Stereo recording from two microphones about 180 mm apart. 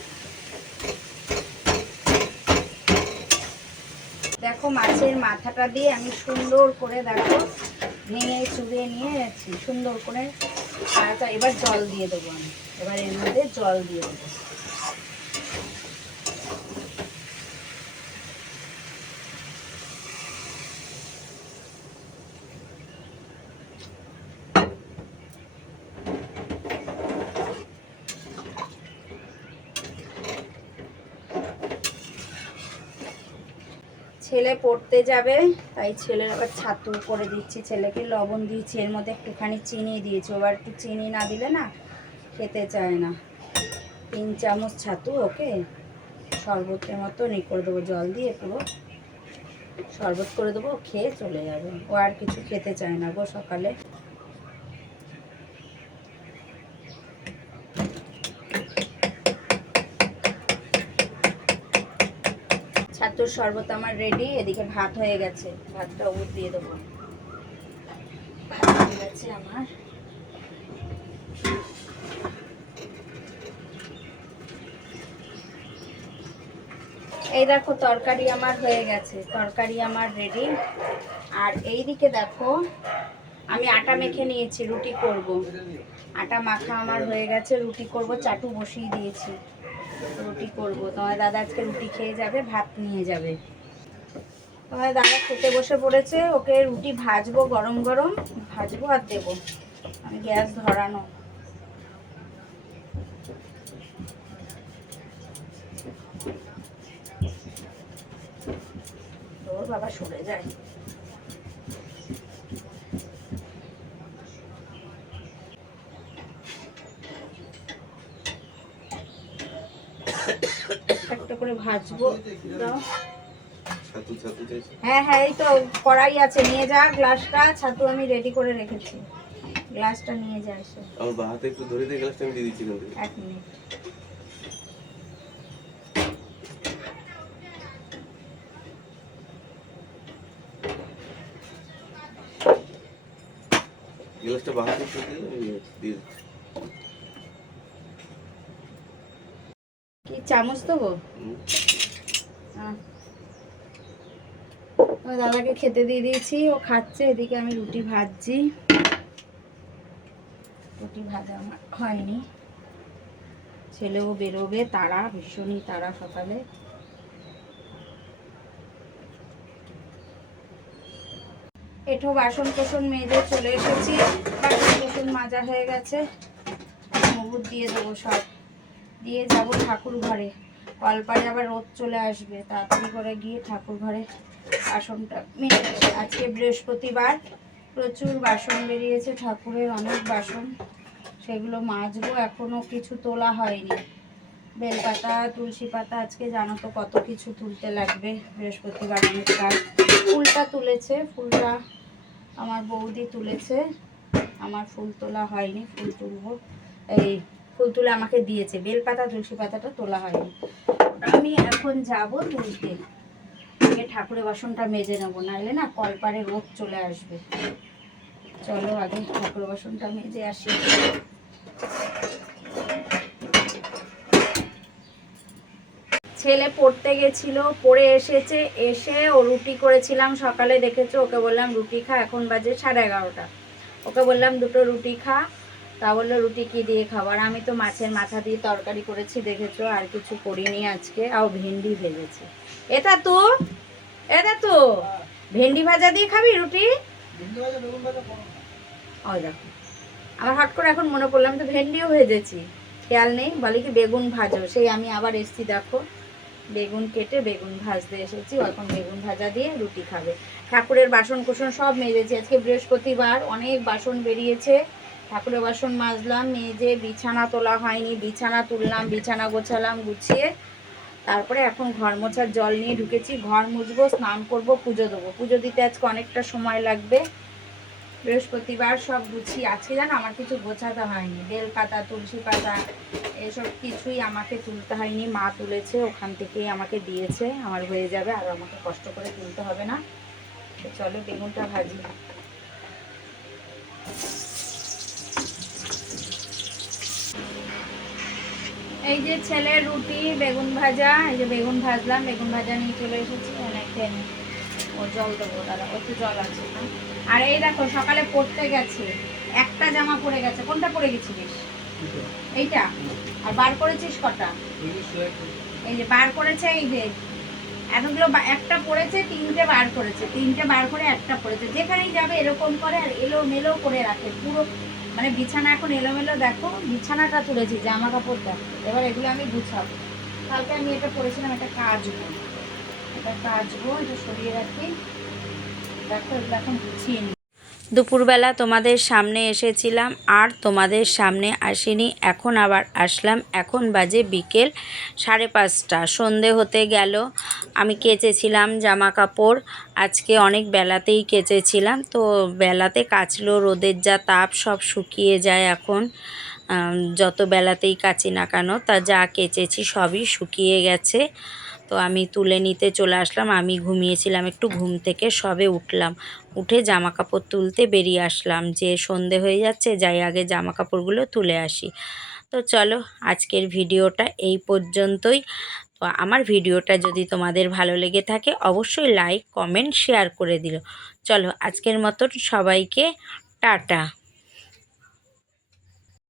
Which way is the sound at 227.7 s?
15° left (ahead or behind).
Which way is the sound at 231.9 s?
15° left (ahead or behind).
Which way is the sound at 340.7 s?
Centre (ahead or behind).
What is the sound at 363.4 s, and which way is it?
Speech, centre (ahead or behind).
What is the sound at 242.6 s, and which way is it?
A woman's voice, 15° left (ahead or behind).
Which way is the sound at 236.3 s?
15° left (ahead or behind).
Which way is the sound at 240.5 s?
5° left (ahead or behind).